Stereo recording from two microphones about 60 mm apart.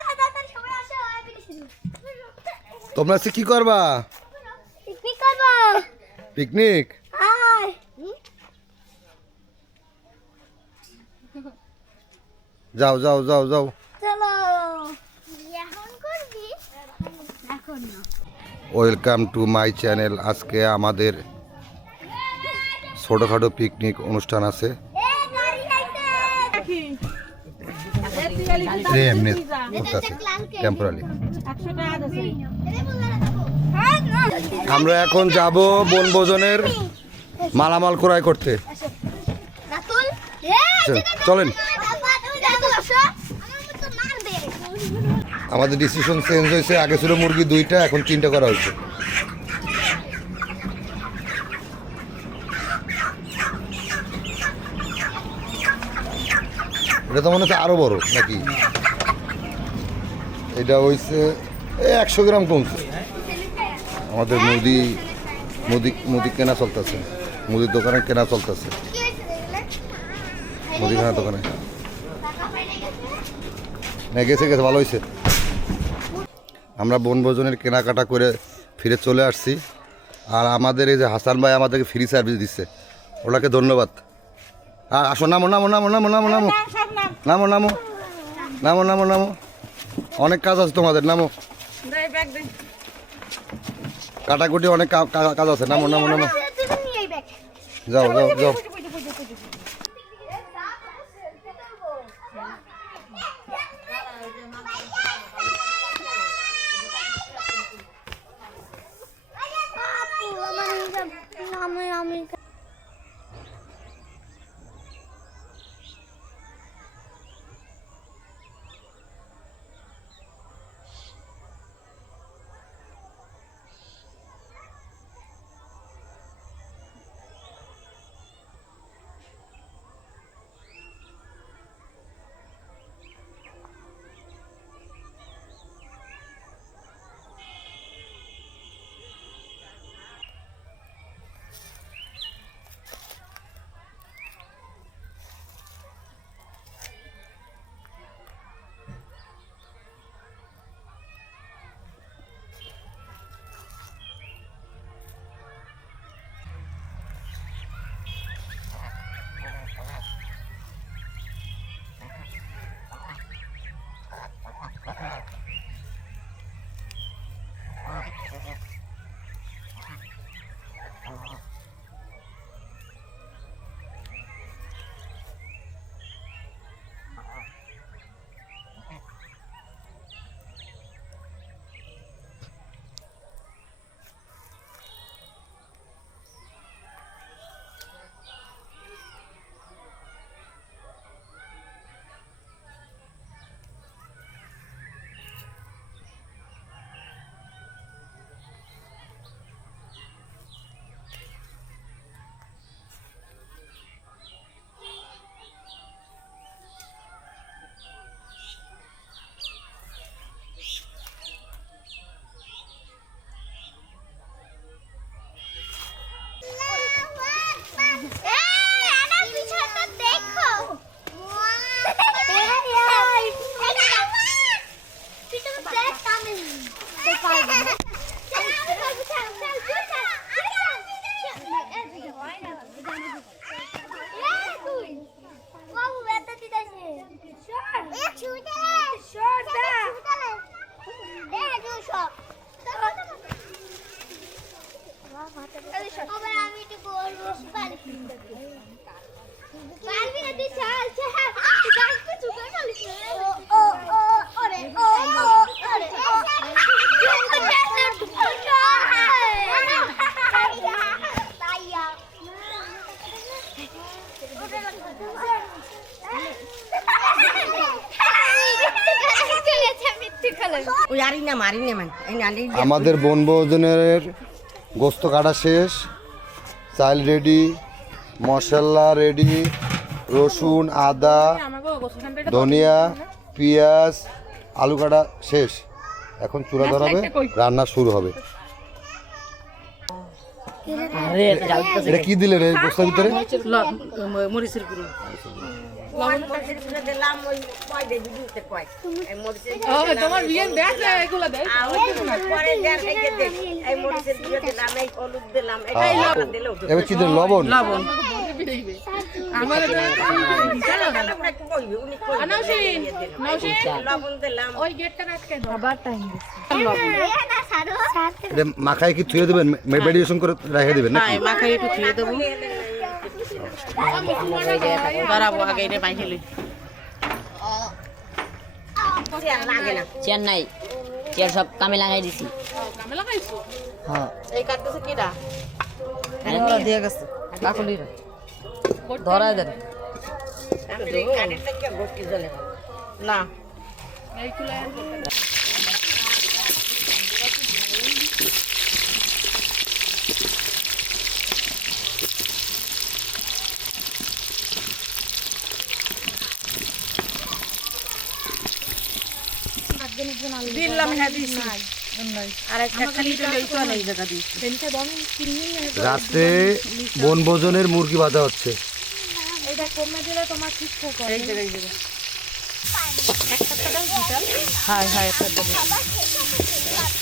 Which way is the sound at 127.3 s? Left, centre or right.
Left.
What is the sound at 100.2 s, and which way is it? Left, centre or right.
Children playing, left.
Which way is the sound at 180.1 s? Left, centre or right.
Left.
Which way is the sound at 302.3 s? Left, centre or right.
Left.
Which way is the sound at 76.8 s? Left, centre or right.
Right.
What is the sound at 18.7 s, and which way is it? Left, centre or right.
A man's voice, right.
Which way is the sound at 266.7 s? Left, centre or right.
Left.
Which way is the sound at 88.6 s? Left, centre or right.
Right.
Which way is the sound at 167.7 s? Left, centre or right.
Left.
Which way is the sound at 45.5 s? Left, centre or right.
Right.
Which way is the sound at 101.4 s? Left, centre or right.
Left.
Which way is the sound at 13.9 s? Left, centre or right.
Left.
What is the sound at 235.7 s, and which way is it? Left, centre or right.
Children playing, centre.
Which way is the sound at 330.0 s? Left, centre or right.
Right.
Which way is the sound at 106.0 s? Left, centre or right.
Centre.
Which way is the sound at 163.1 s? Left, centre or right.
Left.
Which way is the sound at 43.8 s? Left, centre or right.
Centre.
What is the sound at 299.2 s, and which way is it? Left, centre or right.
Speech, centre.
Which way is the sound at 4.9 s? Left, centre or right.
Centre.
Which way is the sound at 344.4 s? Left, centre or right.
Left.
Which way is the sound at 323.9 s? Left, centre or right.
Left.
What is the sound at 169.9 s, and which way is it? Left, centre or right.
Music, left.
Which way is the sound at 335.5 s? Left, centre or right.
Centre.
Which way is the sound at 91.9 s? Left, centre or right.
Left.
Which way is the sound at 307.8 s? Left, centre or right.
Left.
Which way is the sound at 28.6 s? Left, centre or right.
Right.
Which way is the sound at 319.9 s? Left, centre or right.
Right.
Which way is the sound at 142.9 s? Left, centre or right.
Left.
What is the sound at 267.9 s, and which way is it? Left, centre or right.
Chicken, centre.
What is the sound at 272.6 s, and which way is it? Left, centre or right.
A man's voice, right.